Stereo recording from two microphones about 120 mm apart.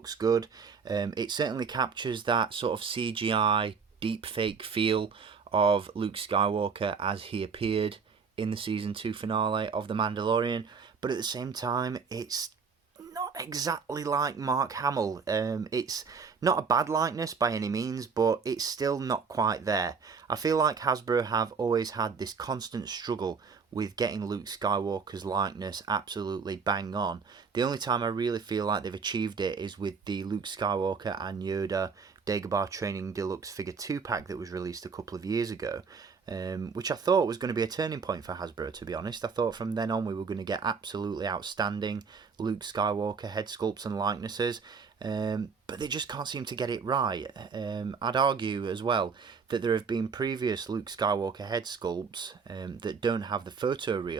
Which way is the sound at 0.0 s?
35° right (ahead or behind).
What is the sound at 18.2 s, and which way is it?
Speech, 30° right (ahead or behind).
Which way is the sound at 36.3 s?
30° right (ahead or behind).